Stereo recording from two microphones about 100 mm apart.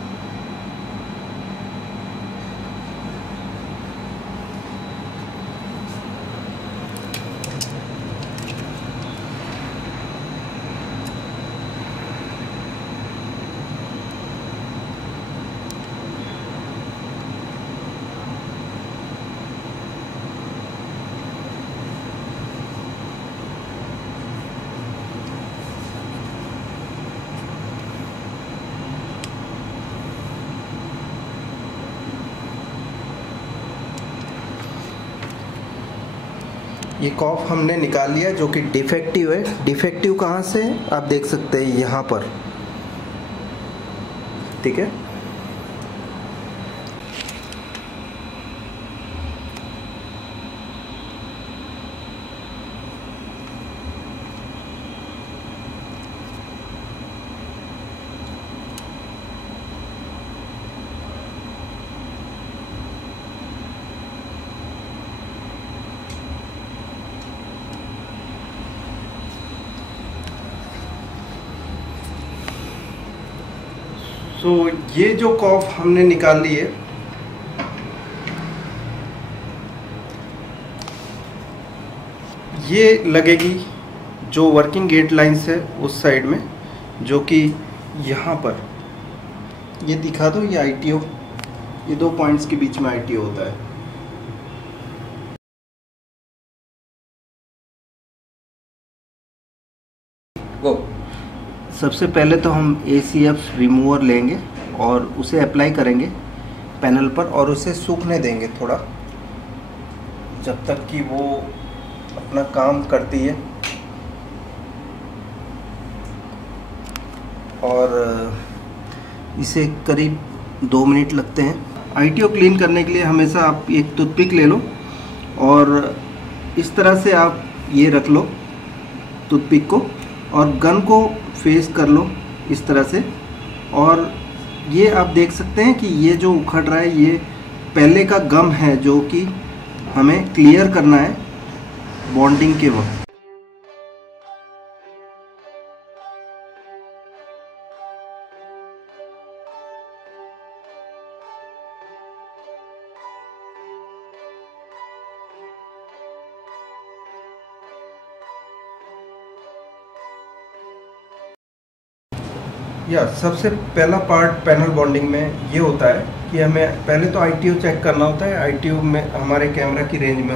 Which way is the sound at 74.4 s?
15° left (ahead or behind).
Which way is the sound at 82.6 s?
10° left (ahead or behind).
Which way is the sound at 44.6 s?
20° left (ahead or behind).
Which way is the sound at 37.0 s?
40° left (ahead or behind).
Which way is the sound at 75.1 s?
Centre (ahead or behind).